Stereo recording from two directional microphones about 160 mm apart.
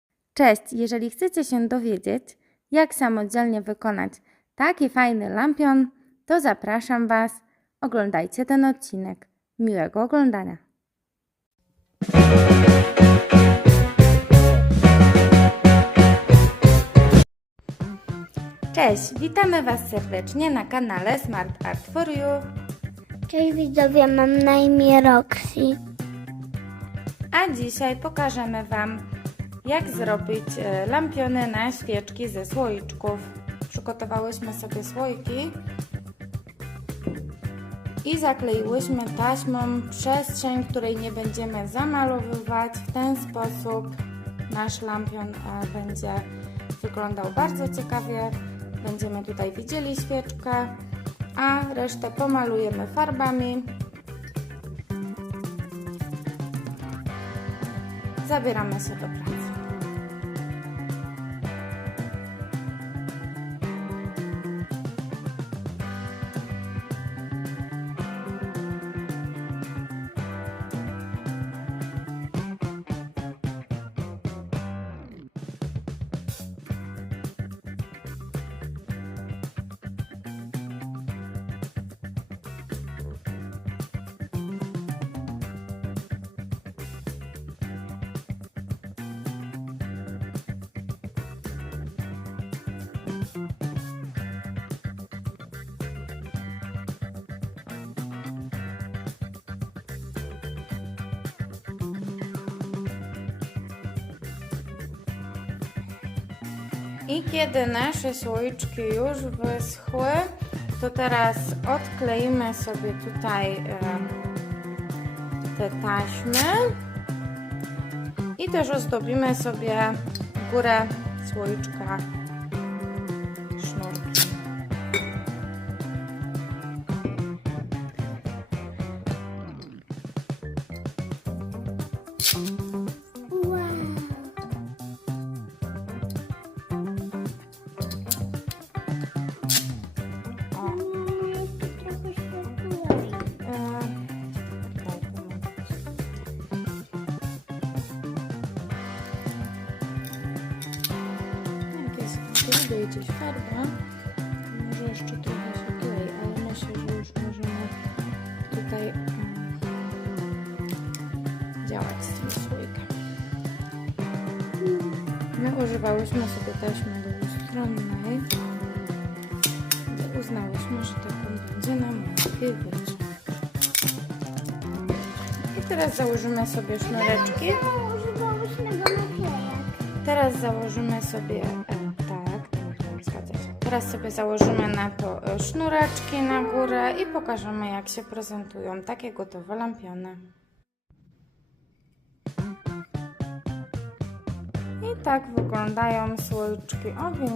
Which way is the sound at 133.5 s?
45° right (ahead or behind).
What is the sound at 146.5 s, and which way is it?
Music, centre (ahead or behind).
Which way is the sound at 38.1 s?
25° left (ahead or behind).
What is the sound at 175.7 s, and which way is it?
A woman's voice, 20° left (ahead or behind).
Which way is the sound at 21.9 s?
Centre (ahead or behind).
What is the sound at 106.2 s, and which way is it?
Speech, centre (ahead or behind).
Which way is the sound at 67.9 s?
Centre (ahead or behind).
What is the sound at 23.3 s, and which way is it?
A child's voice, 55° right (ahead or behind).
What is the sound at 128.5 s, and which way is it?
Music, centre (ahead or behind).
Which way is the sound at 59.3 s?
Centre (ahead or behind).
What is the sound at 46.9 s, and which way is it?
Speech, 25° left (ahead or behind).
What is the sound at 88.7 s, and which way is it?
Music, centre (ahead or behind).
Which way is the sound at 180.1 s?
10° left (ahead or behind).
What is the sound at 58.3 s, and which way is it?
Speech, 20° left (ahead or behind).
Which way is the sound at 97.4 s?
Centre (ahead or behind).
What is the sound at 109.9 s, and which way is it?
A woman's voice, centre (ahead or behind).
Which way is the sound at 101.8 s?
Centre (ahead or behind).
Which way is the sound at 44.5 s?
25° left (ahead or behind).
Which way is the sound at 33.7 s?
15° left (ahead or behind).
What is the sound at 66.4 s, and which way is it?
Music, centre (ahead or behind).